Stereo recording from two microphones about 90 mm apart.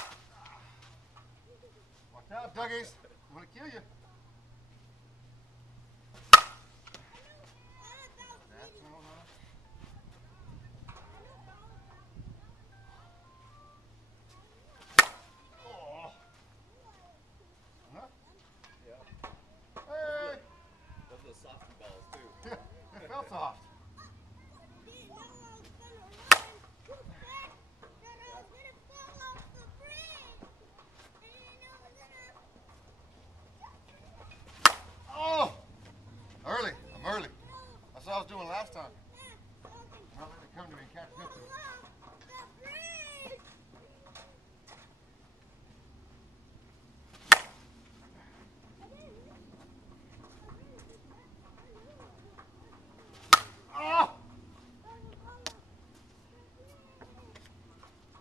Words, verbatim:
Watch out, Duggies. I'm going to kill you. I was doing last time. Not letting it come to me and catch up to it.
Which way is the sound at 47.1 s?
5° left (ahead or behind).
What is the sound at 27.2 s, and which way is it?
Children playing, 25° right (ahead or behind).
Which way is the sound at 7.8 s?
25° right (ahead or behind).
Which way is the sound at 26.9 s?
25° right (ahead or behind).